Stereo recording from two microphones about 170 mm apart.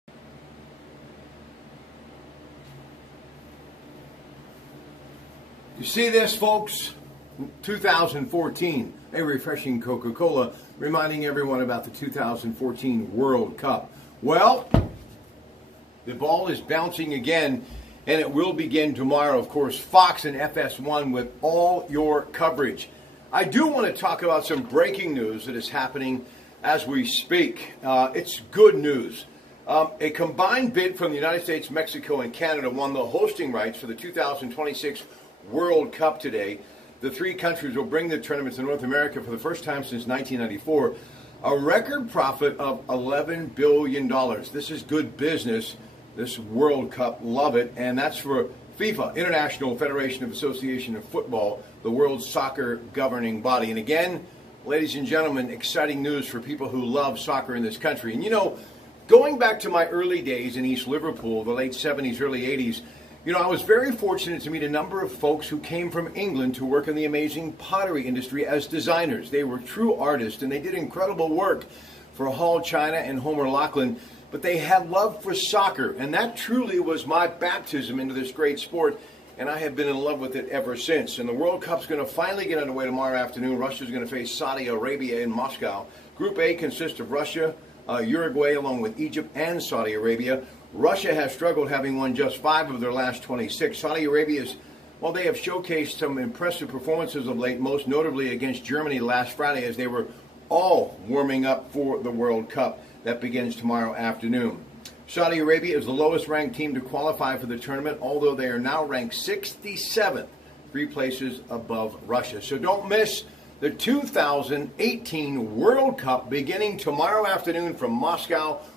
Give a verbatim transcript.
You see this, folks? two thousand fourteen, a refreshing Coca-Cola reminding everyone about the two thousand fourteen World Cup. Well, the ball is bouncing again, and it will begin tomorrow. Of course, Fox and F S one with all your coverage. I do want to talk about some breaking news that is happening as we speak. Uh, it's good news. Um, a combined bid from the United States, Mexico, and Canada won the hosting rights for the two thousand twenty-six World Cup today. The three countries will bring the tournament to North America for the first time since nineteen ninety-four. A record profit of eleven billion dollars. This is good business, this World Cup. Love it. And that's for FIFA, International Federation of Association of Football, the world's soccer governing body. And again, ladies and gentlemen, exciting news for people who love soccer in this country. And you know, going back to my early days in East Liverpool, the late seventies, early eighties, you know, I was very fortunate to meet a number of folks who came from England to work in the amazing pottery industry as designers. They were true artists, and they did incredible work for Hall China and Homer Laughlin, but they had love for soccer, and that truly was my baptism into this great sport, and I have been in love with it ever since. And the World Cup's going to finally get underway tomorrow afternoon. Russia's going to face Saudi Arabia in Moscow. Group A consists of Russia, uh, Uruguay, along with Egypt and Saudi Arabia. Russia has struggled, having won just five of their last twenty-six. Saudi Arabia's, well, they have showcased some impressive performances of late, most notably against Germany last Friday, as they were all warming up for the World Cup that begins tomorrow afternoon. Saudi Arabia is the lowest ranked team to qualify for the tournament, although they are now ranked sixty-seventh, three places above Russia. So don't miss the two thousand eighteen World Cup beginning tomorrow afternoon from Moscow.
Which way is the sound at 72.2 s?
Centre (ahead or behind).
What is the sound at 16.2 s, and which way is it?
A man's voice, 10° left (ahead or behind).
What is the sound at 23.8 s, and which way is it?
A man's voice, 10° left (ahead or behind).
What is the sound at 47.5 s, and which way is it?
A man's voice, 5° left (ahead or behind).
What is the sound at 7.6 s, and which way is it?
A man's voice, 10° left (ahead or behind).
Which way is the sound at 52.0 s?
5° left (ahead or behind).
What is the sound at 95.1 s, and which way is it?
A man's voice, 5° left (ahead or behind).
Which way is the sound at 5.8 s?
10° left (ahead or behind).